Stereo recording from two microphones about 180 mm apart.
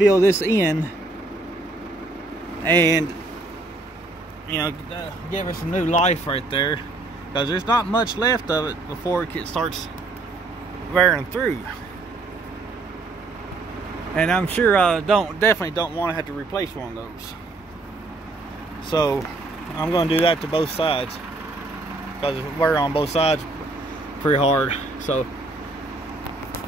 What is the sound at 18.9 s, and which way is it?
Speech, 25° left (ahead or behind).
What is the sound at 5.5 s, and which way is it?
Speech, 45° left (ahead or behind).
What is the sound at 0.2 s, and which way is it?
Speech, 15° left (ahead or behind).